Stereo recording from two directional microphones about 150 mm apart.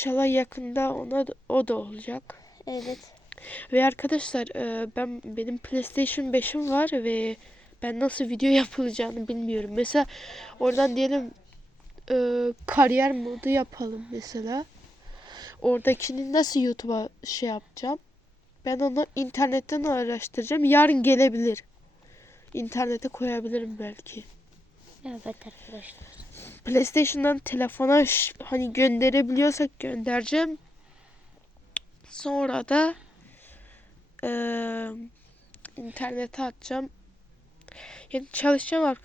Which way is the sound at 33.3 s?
15° left (ahead or behind).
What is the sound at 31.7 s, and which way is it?
Speech, 5° left (ahead or behind).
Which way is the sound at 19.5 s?
20° left (ahead or behind).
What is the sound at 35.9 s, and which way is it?
Speech, 10° left (ahead or behind).